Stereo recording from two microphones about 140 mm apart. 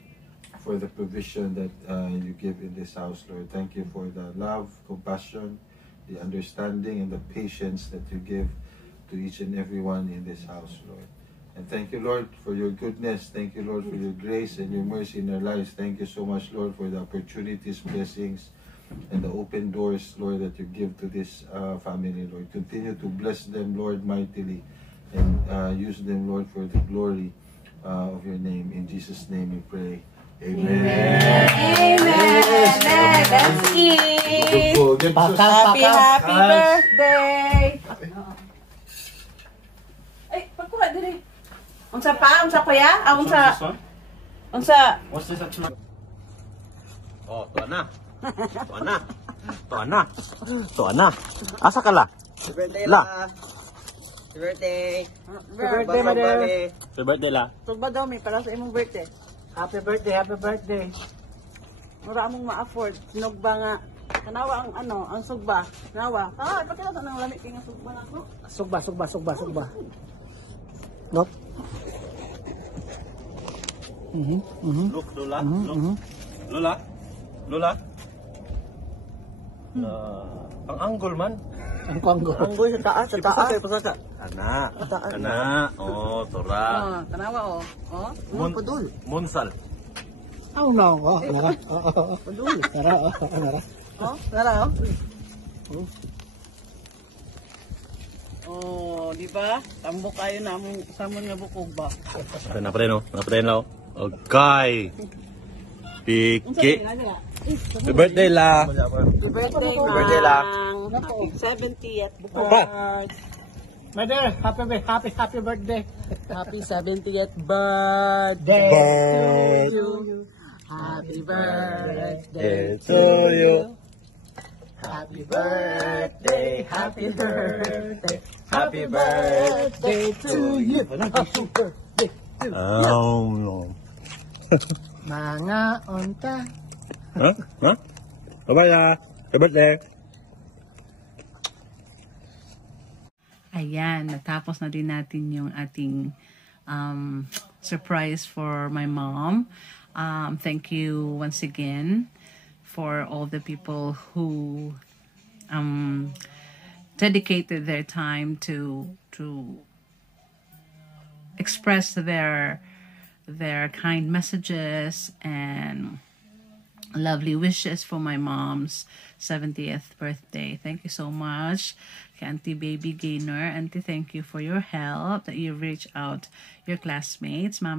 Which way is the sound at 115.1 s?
5° left (ahead or behind).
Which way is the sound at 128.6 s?
Centre (ahead or behind).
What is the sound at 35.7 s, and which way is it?
A woman's voice, 20° left (ahead or behind).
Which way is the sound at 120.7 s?
35° left (ahead or behind).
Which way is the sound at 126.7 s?
25° left (ahead or behind).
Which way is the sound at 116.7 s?
35° left (ahead or behind).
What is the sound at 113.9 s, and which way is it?
A man's voice, 15° left (ahead or behind).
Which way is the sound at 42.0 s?
15° left (ahead or behind).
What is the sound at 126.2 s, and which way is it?
A man's voice, 15° left (ahead or behind).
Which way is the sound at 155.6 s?
10° right (ahead or behind).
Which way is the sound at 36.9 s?
10° right (ahead or behind).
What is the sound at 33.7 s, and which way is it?
Speech, 15° right (ahead or behind).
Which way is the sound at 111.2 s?
50° left (ahead or behind).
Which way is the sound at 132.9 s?
50° left (ahead or behind).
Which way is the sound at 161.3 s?
10° right (ahead or behind).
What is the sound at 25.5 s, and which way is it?
Speech, 15° right (ahead or behind).